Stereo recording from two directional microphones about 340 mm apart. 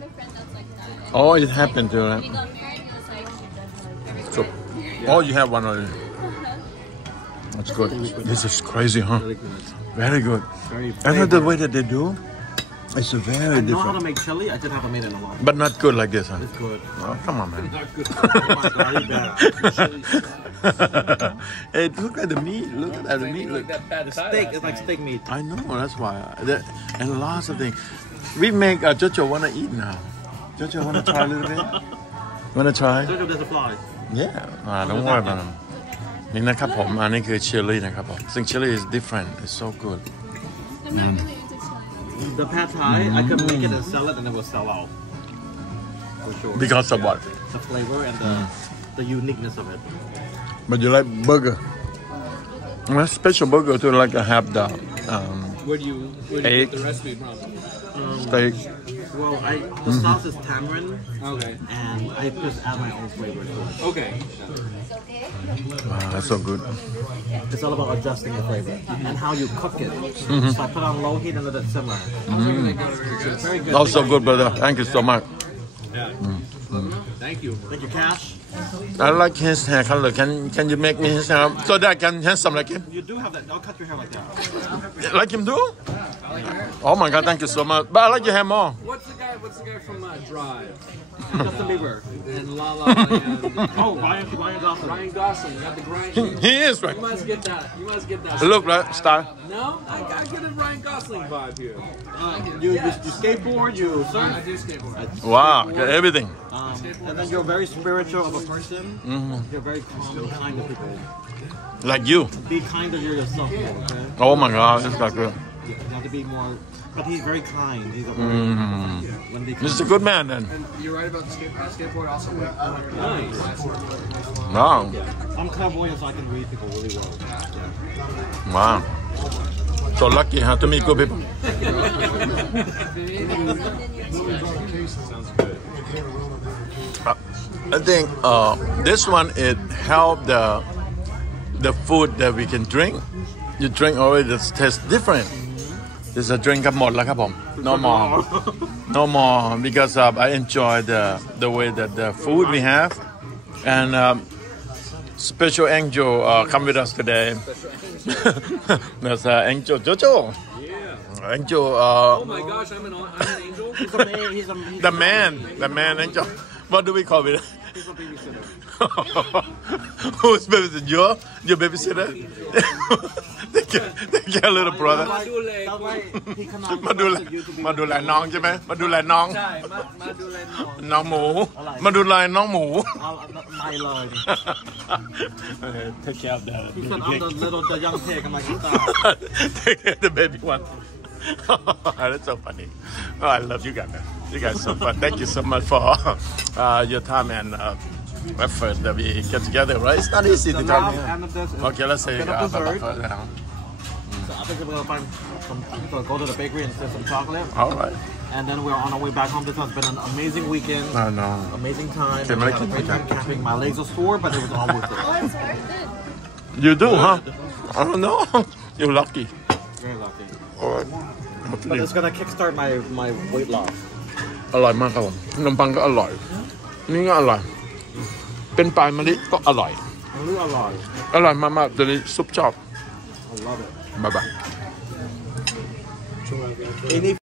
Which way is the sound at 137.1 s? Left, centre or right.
Centre.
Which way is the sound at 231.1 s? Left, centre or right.
Centre.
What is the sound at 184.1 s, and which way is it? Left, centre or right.
Speech, centre.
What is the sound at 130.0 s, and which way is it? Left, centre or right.
A man's voice, centre.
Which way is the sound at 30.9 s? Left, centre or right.
Right.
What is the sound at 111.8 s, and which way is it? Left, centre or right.
A man's voice, centre.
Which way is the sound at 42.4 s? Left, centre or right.
Right.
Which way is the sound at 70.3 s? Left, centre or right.
Centre.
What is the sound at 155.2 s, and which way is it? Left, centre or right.
Speech, centre.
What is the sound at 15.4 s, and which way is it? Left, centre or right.
Snicker, centre.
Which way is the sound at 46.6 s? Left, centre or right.
Centre.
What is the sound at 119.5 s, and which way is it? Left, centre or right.
A man's voice, centre.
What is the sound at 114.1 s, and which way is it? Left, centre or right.
A man's voice, centre.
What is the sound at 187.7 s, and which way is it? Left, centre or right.
Speech, right.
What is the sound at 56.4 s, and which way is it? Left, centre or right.
A man's voice, centre.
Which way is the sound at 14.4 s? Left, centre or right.
Centre.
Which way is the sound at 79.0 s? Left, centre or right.
Centre.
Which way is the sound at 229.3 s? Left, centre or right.
Centre.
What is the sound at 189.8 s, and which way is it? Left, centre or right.
A man's voice, centre.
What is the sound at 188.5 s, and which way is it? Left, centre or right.
Speech, centre.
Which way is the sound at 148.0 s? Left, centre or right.
Centre.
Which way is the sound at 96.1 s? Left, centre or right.
Centre.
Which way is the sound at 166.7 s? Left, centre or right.
Centre.